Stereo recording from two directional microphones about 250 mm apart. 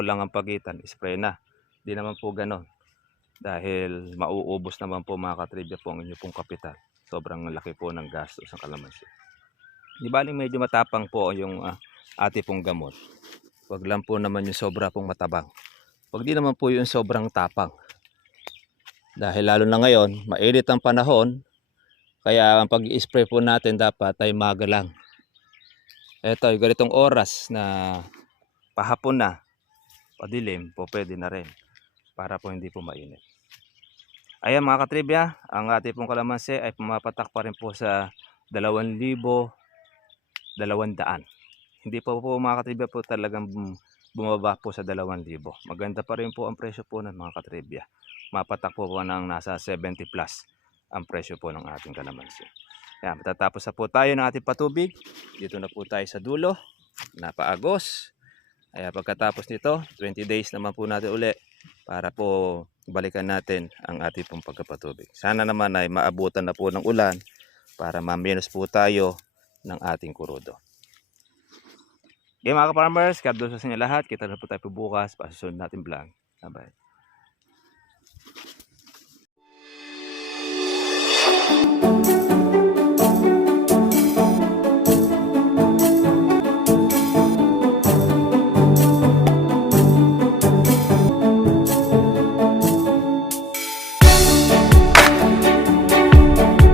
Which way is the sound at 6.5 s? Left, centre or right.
Left.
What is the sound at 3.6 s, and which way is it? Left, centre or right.
Speech, centre.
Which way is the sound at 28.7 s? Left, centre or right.
Centre.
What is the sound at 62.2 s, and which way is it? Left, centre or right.
Speech, left.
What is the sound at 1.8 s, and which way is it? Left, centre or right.
Speech, left.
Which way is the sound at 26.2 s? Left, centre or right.
Centre.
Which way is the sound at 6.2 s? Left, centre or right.
Centre.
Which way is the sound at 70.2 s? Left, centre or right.
Left.